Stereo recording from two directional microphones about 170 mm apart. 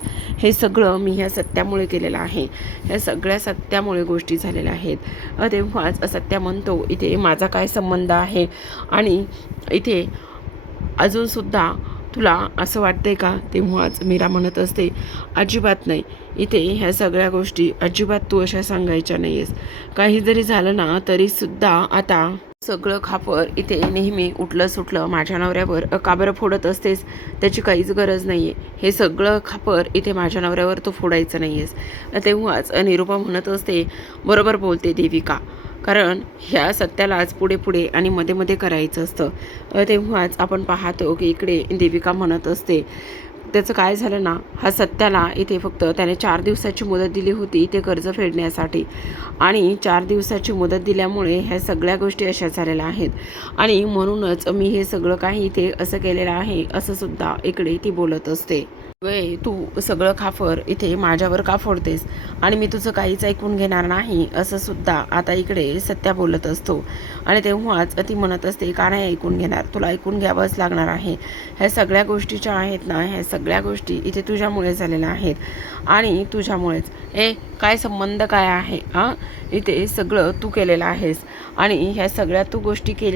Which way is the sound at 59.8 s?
10° right (ahead or behind).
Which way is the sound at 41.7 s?
10° right (ahead or behind).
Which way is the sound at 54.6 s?
15° right (ahead or behind).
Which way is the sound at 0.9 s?
15° right (ahead or behind).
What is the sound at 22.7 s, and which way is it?
Speech, 15° right (ahead or behind).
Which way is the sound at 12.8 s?
35° right (ahead or behind).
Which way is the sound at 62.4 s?
25° right (ahead or behind).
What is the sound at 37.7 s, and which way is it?
Speech, 20° right (ahead or behind).